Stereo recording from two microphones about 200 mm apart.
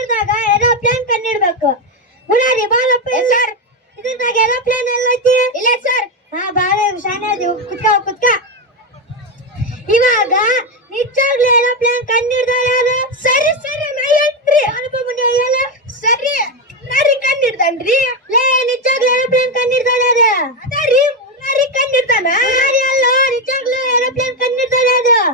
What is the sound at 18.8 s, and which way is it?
Child singing, 45° left (ahead or behind).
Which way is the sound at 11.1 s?
45° left (ahead or behind).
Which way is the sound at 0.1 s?
40° left (ahead or behind).